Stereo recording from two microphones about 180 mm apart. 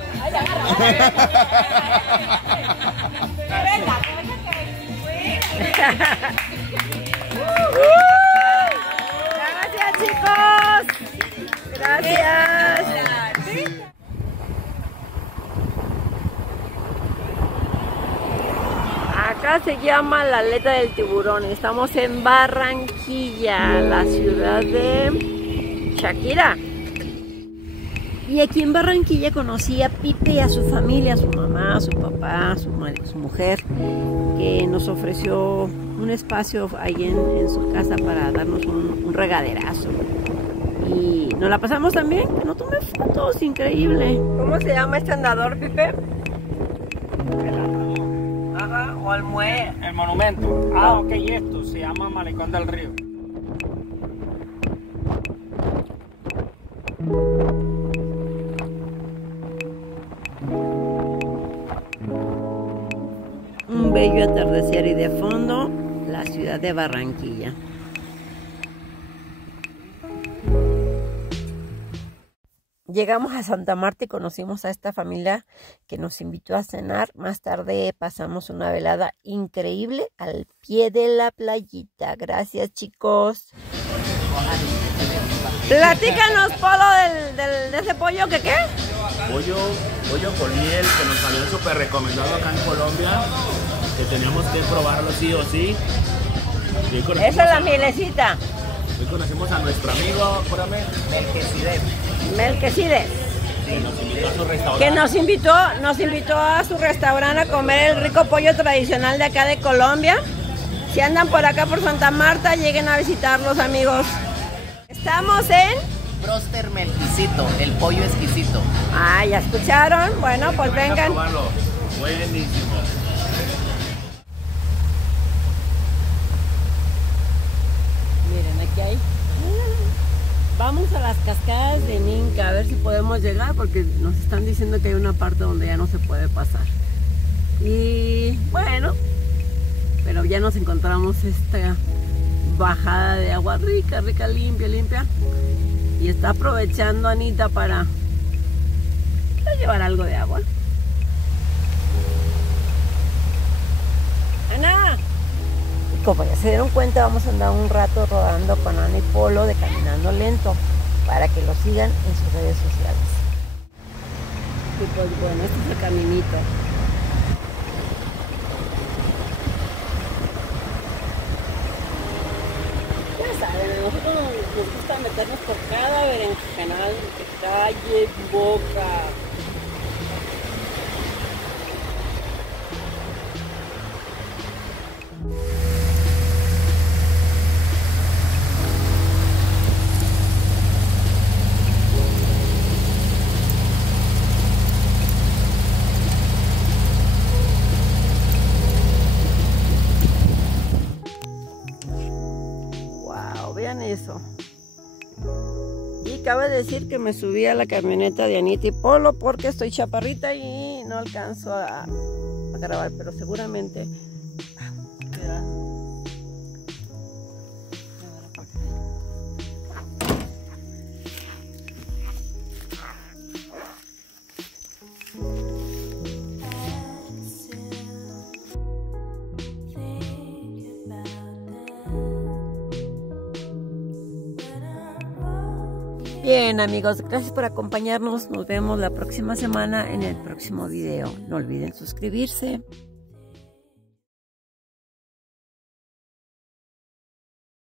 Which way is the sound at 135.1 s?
10° right (ahead or behind).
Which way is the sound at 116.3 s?
15° right (ahead or behind).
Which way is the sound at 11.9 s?
10° right (ahead or behind).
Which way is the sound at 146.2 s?
15° right (ahead or behind).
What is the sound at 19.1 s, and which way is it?
Speech, centre (ahead or behind).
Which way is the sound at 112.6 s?
Centre (ahead or behind).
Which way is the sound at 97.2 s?
5° right (ahead or behind).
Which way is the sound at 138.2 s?
15° right (ahead or behind).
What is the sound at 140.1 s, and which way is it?
Speech, 15° right (ahead or behind).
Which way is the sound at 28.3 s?
10° right (ahead or behind).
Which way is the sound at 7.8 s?
Centre (ahead or behind).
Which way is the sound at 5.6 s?
Centre (ahead or behind).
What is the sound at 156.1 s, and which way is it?
Speech, 10° right (ahead or behind).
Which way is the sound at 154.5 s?
45° right (ahead or behind).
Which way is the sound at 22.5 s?
Centre (ahead or behind).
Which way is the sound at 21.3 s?
10° right (ahead or behind).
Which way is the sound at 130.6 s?
30° right (ahead or behind).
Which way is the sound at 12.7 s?
65° left (ahead or behind).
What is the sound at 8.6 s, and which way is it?
Run, 80° left.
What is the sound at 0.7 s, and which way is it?
Speech, 70° left (ahead or behind).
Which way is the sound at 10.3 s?
10° right (ahead or behind).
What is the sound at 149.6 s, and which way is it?
Speech, 5° right (ahead or behind).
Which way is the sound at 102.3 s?
5° right (ahead or behind).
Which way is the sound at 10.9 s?
75° left (ahead or behind).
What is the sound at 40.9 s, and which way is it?
Speech, 10° right (ahead or behind).